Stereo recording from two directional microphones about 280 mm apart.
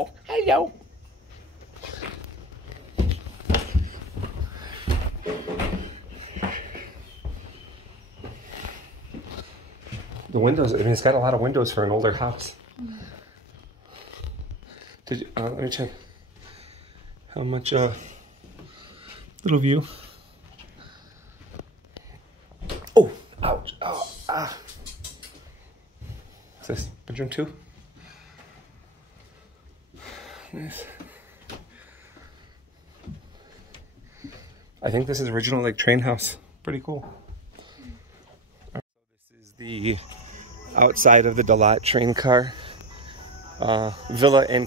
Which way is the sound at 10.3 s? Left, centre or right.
Right.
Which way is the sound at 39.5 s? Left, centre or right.
Centre.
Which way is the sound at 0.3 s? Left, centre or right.
Centre.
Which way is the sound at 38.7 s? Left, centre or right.
Centre.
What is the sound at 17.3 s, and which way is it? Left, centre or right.
Speech, right.